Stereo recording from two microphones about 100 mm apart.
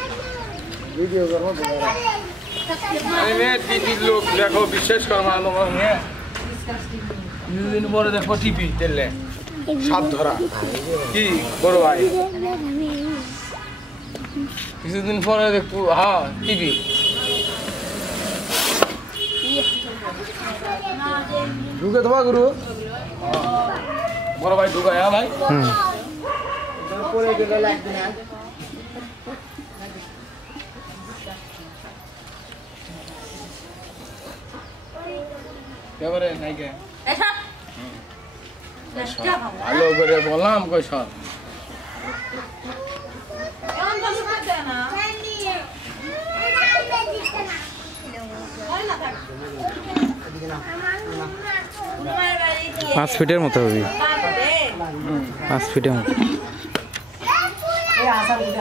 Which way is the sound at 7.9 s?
10° left (ahead or behind).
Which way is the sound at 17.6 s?
5° right (ahead or behind).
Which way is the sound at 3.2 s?
5° left (ahead or behind).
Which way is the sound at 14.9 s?
5° left (ahead or behind).